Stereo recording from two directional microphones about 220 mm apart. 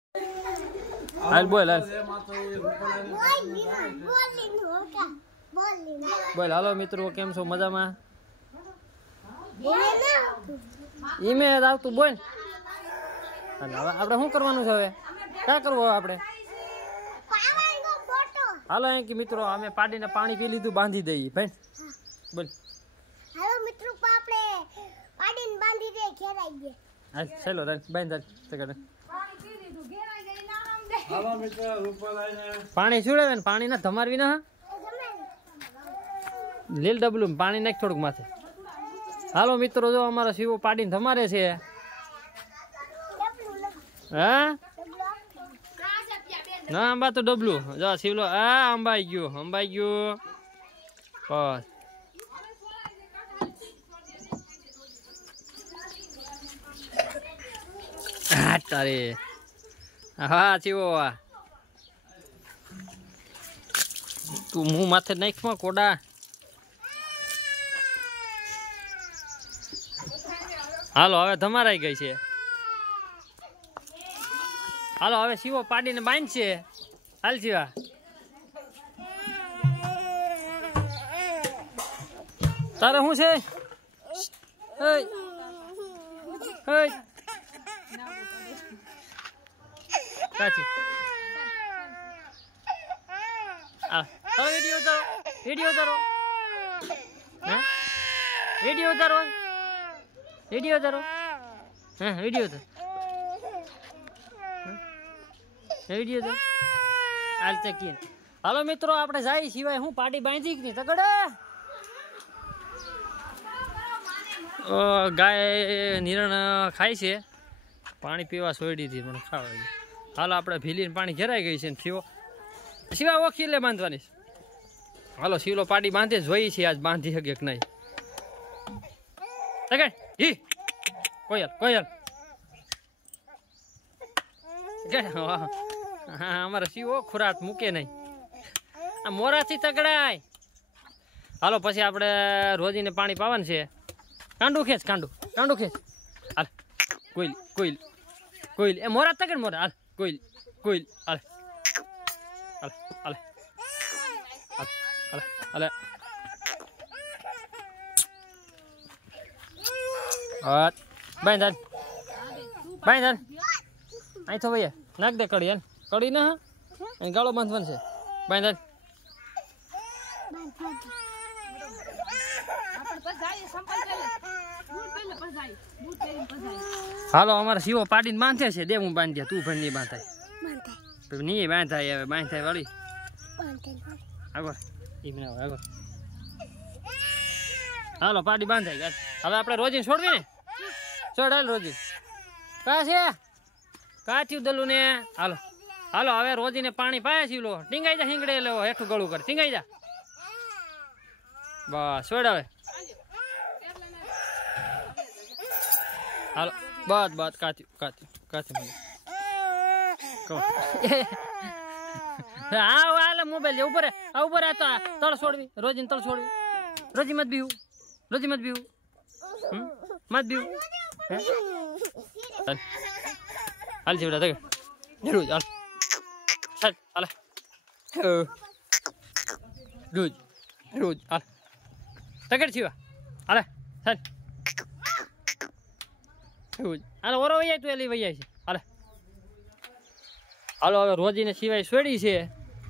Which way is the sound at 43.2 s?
10° right (ahead or behind).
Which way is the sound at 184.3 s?
10° right (ahead or behind).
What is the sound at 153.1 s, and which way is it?
Speech, 10° right (ahead or behind).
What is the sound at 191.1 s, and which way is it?
Speech, 15° right (ahead or behind).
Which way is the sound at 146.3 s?
5° right (ahead or behind).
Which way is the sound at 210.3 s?
20° right (ahead or behind).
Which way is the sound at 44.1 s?
5° right (ahead or behind).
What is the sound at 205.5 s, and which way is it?
Bird, 30° left (ahead or behind).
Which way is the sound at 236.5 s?
5° left (ahead or behind).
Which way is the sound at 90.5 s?
10° right (ahead or behind).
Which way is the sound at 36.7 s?
5° right (ahead or behind).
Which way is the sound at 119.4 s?
15° right (ahead or behind).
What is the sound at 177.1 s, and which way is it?
Speech, 10° right (ahead or behind).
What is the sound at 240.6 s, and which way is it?
Speech, centre (ahead or behind).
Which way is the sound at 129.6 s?
5° right (ahead or behind).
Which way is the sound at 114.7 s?
Centre (ahead or behind).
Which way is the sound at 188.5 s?
5° right (ahead or behind).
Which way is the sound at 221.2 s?
35° right (ahead or behind).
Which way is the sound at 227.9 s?
10° right (ahead or behind).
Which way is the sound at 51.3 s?
5° right (ahead or behind).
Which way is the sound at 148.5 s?
5° right (ahead or behind).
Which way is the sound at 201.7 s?
5° right (ahead or behind).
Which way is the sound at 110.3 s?
25° right (ahead or behind).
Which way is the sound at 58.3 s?
5° right (ahead or behind).